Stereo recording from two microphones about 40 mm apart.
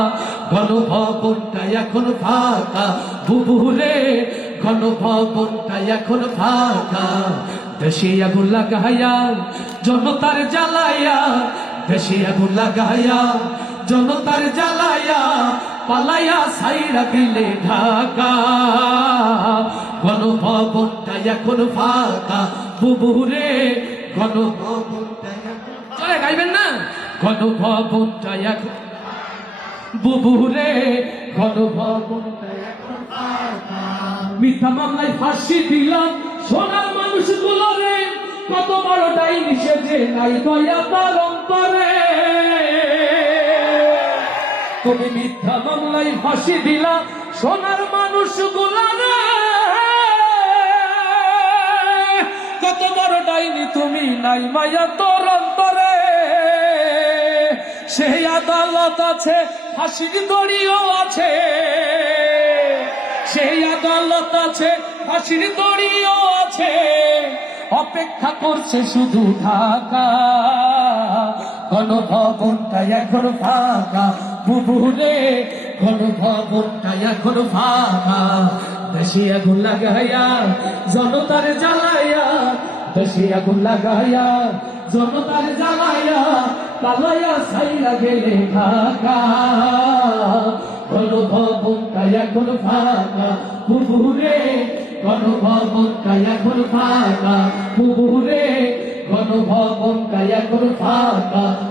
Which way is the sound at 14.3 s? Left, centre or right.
Right.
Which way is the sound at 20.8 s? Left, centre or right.
Right.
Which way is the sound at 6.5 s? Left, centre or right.
Right.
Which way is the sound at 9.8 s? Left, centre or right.
Centre.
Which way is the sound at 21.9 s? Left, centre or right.
Centre.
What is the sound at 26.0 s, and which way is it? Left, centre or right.
Speech, centre.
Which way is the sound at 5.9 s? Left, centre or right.
Centre.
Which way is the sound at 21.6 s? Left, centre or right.
Right.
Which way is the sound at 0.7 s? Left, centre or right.
Centre.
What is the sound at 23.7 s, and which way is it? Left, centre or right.
Mantra, right.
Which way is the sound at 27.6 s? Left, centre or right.
Centre.